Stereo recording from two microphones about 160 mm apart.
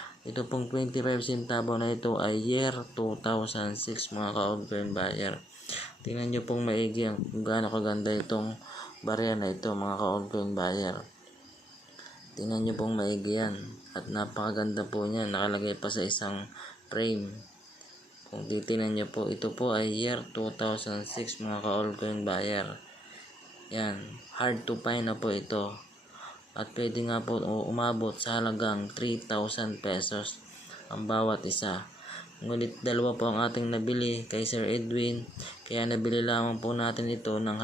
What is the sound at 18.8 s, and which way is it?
Speech, 35° left (ahead or behind).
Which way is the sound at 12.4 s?
25° left (ahead or behind).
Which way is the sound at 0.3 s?
35° left (ahead or behind).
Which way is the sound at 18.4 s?
30° left (ahead or behind).